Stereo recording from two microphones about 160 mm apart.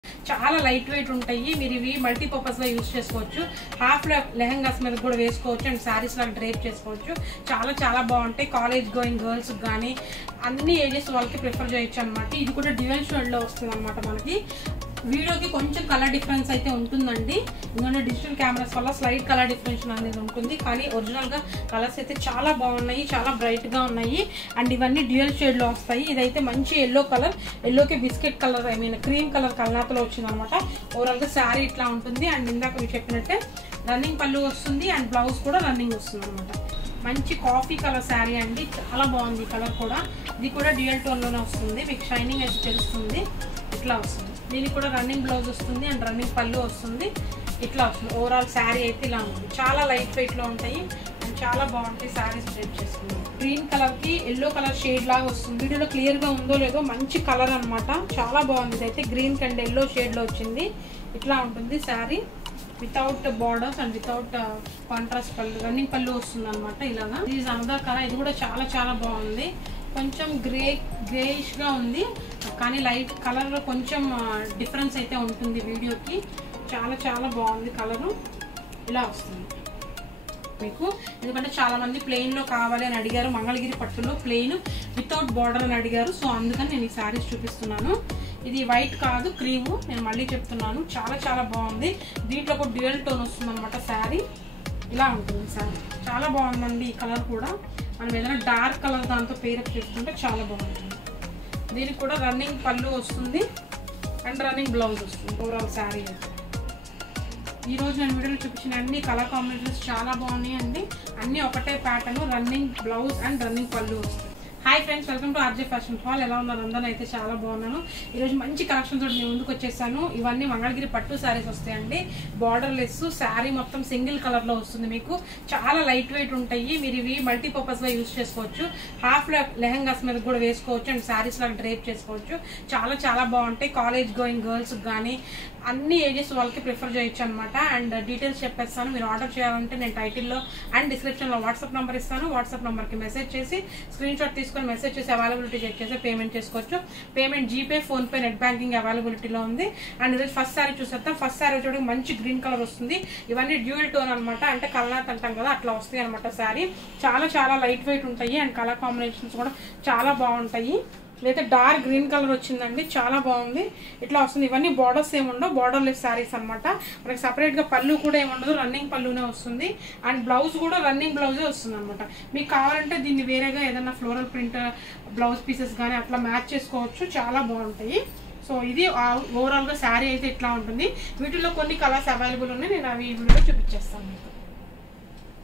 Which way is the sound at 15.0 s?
Centre (ahead or behind).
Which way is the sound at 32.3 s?
Centre (ahead or behind).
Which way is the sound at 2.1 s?
Centre (ahead or behind).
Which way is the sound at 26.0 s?
15° right (ahead or behind).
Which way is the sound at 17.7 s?
Centre (ahead or behind).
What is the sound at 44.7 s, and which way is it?
Speech, centre (ahead or behind).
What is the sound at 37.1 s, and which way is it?
Speech, centre (ahead or behind).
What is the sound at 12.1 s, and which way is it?
Speech, centre (ahead or behind).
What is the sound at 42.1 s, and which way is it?
Speech, centre (ahead or behind).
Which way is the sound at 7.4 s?
Centre (ahead or behind).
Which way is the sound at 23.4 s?
Centre (ahead or behind).